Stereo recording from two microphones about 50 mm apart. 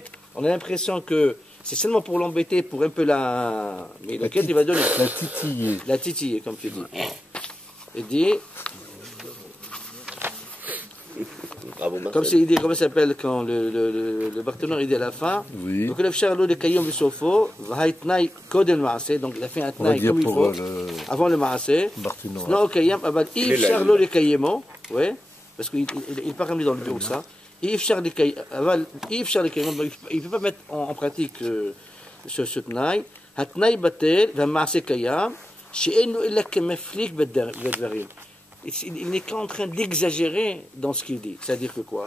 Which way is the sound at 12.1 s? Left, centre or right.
Centre.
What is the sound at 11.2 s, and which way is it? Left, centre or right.
Pig, right.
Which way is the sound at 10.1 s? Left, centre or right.
Right.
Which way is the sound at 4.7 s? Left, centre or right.
Right.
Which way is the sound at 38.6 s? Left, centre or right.
Centre.